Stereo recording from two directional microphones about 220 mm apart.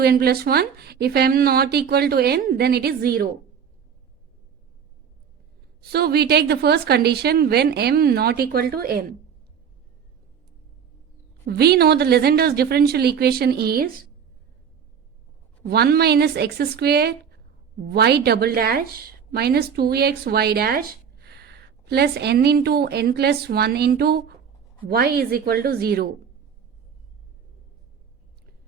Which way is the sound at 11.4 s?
45° right (ahead or behind).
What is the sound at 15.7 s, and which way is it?
A woman's voice, 45° right (ahead or behind).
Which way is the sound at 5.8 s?
45° right (ahead or behind).